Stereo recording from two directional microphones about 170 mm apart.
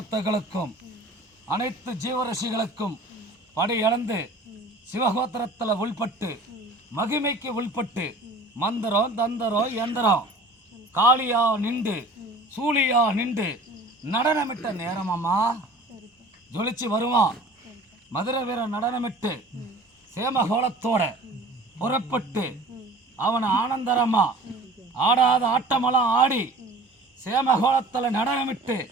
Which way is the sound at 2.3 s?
20° right (ahead or behind).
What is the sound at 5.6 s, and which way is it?
A man's voice, 15° right (ahead or behind).